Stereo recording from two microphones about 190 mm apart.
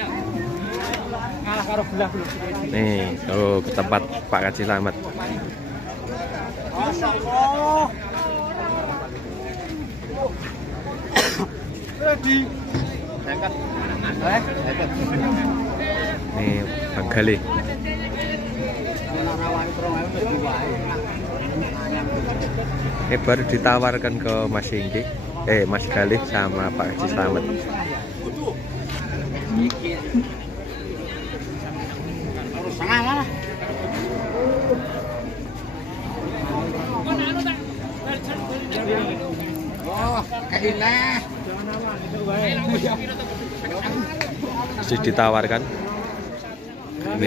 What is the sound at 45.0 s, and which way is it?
Speech, centre (ahead or behind).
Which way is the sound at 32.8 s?
5° right (ahead or behind).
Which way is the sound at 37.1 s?
25° right (ahead or behind).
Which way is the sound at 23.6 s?
10° left (ahead or behind).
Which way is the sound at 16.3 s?
10° left (ahead or behind).